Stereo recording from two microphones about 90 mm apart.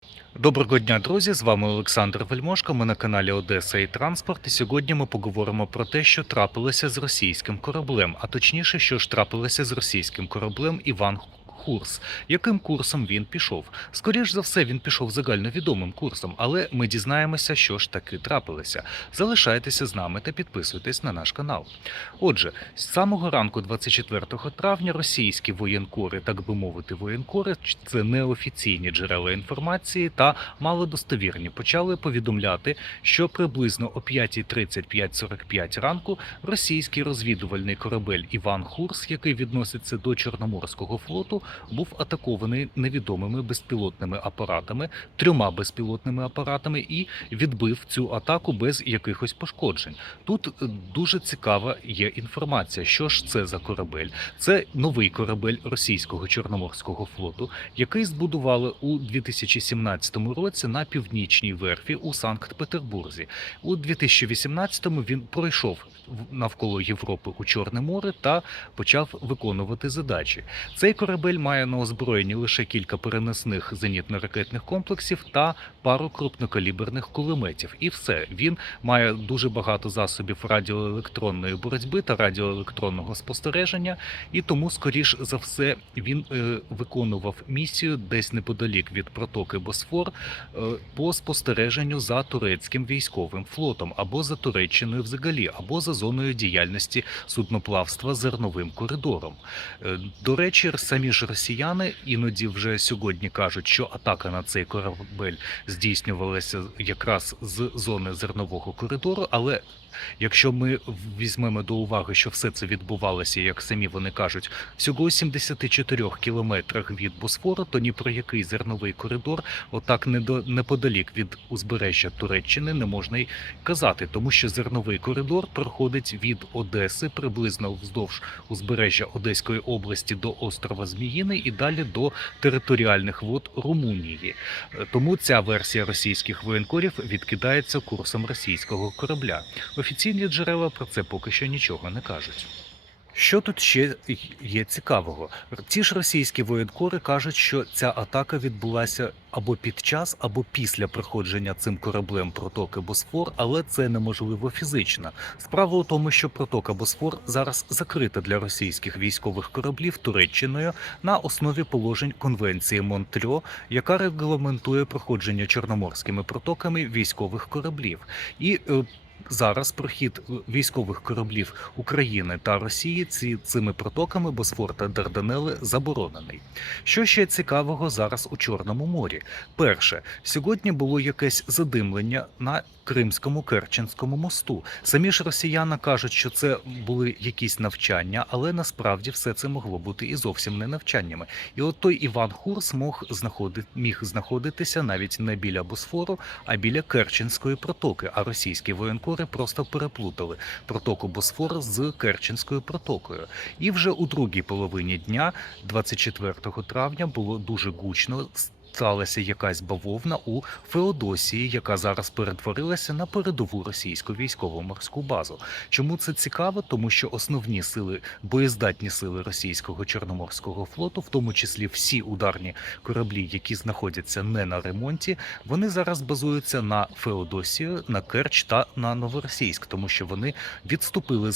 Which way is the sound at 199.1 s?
35° left (ahead or behind).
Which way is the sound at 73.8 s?
40° left (ahead or behind).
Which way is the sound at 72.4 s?
55° left (ahead or behind).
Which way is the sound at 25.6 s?
40° left (ahead or behind).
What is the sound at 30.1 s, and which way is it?
Speech, 50° left (ahead or behind).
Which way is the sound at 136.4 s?
30° left (ahead or behind).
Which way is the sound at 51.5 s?
35° left (ahead or behind).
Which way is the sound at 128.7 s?
50° left (ahead or behind).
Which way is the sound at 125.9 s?
45° left (ahead or behind).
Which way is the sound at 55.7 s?
55° left (ahead or behind).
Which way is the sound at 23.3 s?
45° left (ahead or behind).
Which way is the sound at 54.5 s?
45° left (ahead or behind).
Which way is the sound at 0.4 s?
50° left (ahead or behind).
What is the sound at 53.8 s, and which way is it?
Speech, 30° left (ahead or behind).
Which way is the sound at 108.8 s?
45° left (ahead or behind).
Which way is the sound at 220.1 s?
Centre (ahead or behind).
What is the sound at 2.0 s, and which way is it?
Speech, 50° left (ahead or behind).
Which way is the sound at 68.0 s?
45° left (ahead or behind).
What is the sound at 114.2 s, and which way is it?
Speech, 50° left (ahead or behind).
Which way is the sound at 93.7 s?
35° left (ahead or behind).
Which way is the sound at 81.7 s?
50° left (ahead or behind).